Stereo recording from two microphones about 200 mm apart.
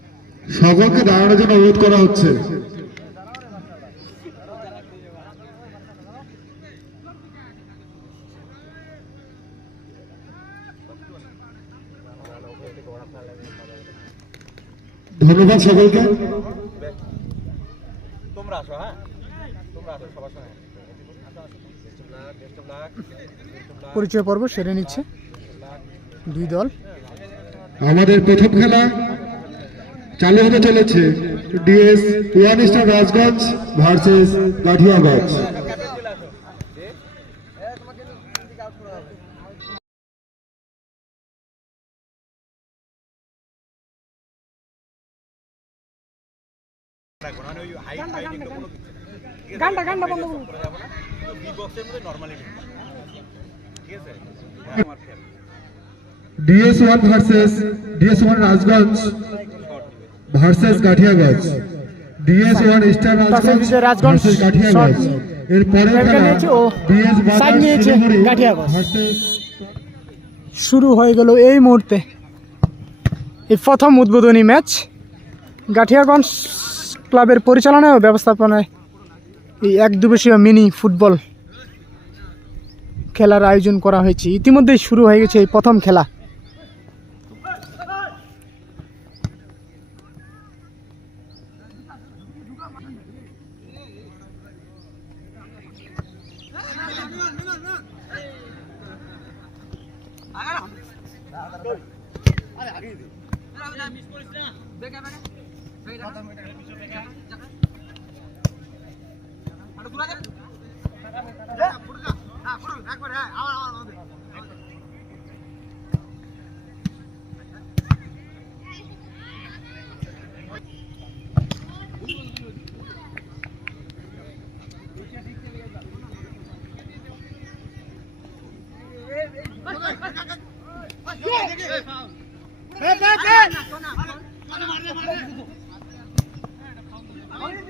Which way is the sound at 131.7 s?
5° right (ahead or behind).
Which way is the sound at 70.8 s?
30° left (ahead or behind).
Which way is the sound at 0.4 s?
45° right (ahead or behind).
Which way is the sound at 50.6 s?
55° right (ahead or behind).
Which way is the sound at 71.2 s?
15° left (ahead or behind).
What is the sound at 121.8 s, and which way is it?
Basketball bounce, 30° left (ahead or behind).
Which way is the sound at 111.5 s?
10° left (ahead or behind).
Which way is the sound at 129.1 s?
15° left (ahead or behind).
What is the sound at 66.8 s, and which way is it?
A man's voice, 50° right (ahead or behind).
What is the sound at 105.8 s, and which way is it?
Vehicle, 10° right (ahead or behind).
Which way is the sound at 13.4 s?
40° right (ahead or behind).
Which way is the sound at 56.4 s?
55° right (ahead or behind).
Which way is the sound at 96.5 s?
25° left (ahead or behind).